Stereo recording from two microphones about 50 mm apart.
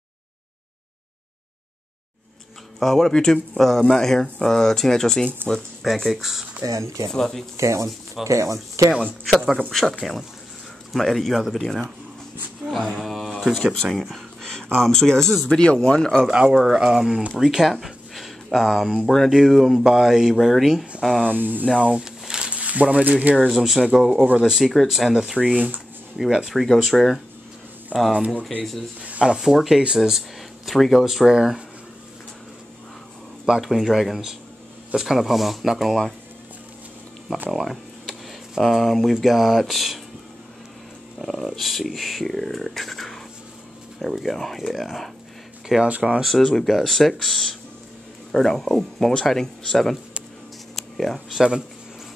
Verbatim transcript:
Uh, what up, YouTube? Uh, Matt here, uh, Team H O C with Pancakes and Cantlin. Fluffy. Cantlin. Fluffy. Cantlin. Cantlin. Shut the fuck up. Shut up, Cantlin. I'm gonna edit you out of the video now. Uh, I just kept saying it. Um, so yeah, this is video one of our um, recap. Um, we're gonna do them by rarity. Um, now, what I'm gonna do here is I'm just gonna go over the secrets and the three. We got three ghost rare. Um, four cases. Out of four cases, three ghost rare. Black Twin Dragons. That's kind of homo, not gonna lie. Not gonna lie. Um, we've got, uh, let's see here. There we go, yeah. Chaos Colossus, we've got six. Or no, oh, one was hiding. Seven. Yeah, seven.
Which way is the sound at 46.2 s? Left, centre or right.
Centre.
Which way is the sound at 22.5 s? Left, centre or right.
Right.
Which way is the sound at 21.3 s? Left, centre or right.
Right.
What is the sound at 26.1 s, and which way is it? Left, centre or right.
Speech, centre.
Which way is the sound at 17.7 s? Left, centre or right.
Centre.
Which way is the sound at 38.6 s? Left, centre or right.
Centre.